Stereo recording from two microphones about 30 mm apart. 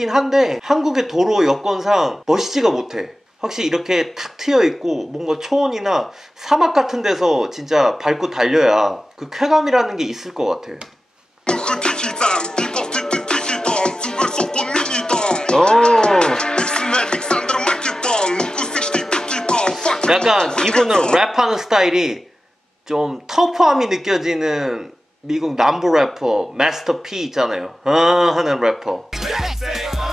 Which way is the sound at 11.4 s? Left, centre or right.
Left.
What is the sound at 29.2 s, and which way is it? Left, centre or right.
Music, centre.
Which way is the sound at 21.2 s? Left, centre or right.
Centre.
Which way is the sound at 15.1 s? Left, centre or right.
Left.